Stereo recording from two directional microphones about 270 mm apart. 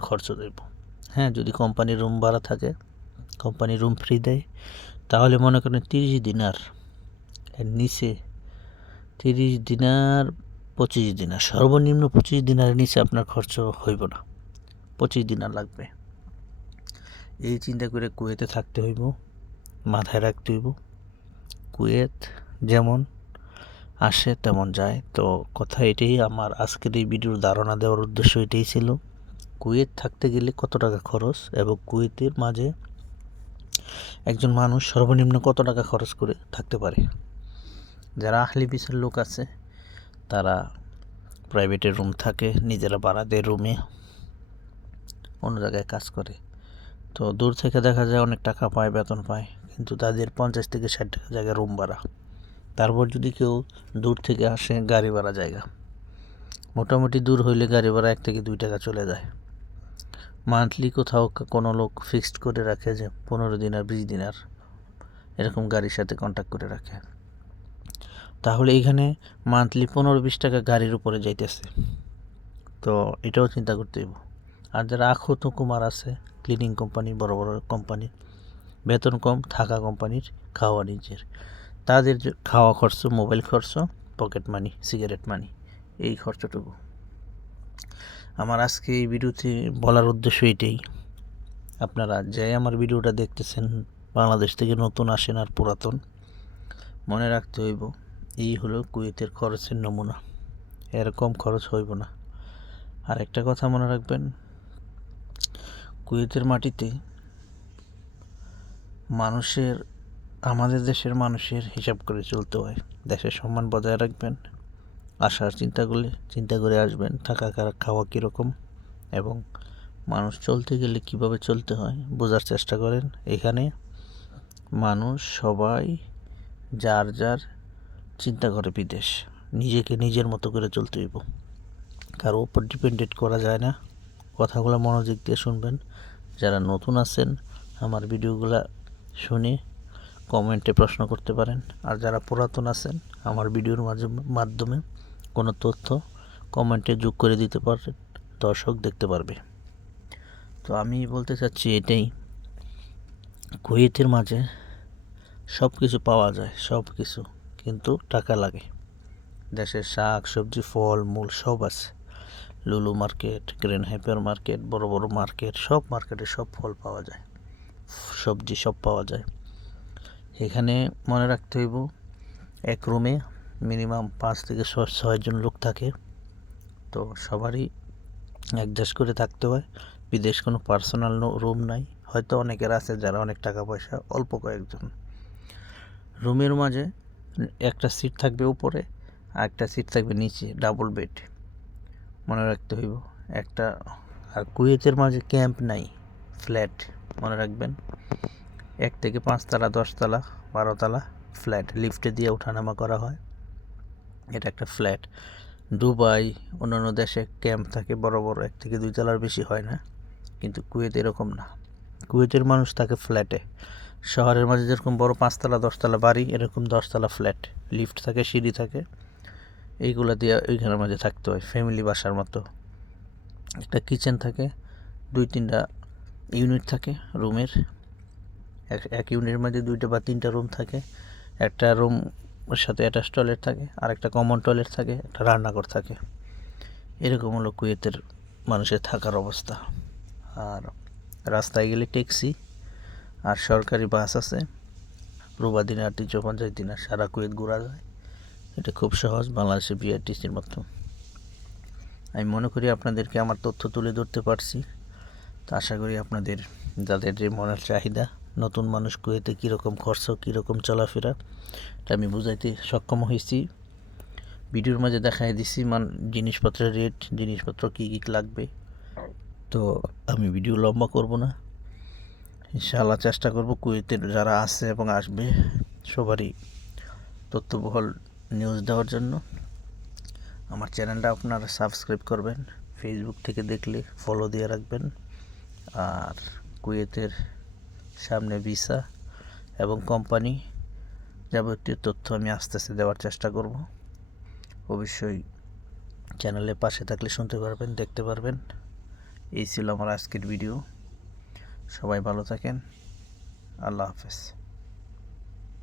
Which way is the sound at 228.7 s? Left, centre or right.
Centre.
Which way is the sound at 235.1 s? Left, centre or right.
Left.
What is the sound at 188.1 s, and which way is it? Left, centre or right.
Speech, centre.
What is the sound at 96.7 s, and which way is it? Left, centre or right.
Speech, centre.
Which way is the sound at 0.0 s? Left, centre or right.
Centre.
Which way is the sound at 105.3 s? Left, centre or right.
Left.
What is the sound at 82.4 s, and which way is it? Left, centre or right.
Speech, left.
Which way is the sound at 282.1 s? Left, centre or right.
Centre.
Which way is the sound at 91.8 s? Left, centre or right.
Centre.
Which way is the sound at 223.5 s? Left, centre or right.
Centre.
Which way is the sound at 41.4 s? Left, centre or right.
Left.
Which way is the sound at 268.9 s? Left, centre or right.
Left.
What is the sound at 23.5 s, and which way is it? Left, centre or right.
Speech, left.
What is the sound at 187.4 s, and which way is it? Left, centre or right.
Speech, centre.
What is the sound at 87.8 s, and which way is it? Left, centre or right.
Speech, centre.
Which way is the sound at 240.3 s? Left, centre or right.
Centre.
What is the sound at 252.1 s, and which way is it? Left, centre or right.
Speech, centre.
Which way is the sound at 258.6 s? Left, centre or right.
Left.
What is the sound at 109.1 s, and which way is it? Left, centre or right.
Speech, centre.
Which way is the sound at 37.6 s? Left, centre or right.
Centre.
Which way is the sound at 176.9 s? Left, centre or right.
Centre.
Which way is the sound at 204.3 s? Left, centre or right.
Centre.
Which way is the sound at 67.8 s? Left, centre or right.
Left.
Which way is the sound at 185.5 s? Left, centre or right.
Centre.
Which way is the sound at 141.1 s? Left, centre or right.
Left.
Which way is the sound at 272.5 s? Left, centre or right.
Centre.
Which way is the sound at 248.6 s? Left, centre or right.
Left.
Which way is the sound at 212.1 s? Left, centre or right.
Left.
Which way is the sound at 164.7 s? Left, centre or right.
Centre.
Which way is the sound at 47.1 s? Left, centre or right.
Centre.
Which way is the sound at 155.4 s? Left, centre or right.
Centre.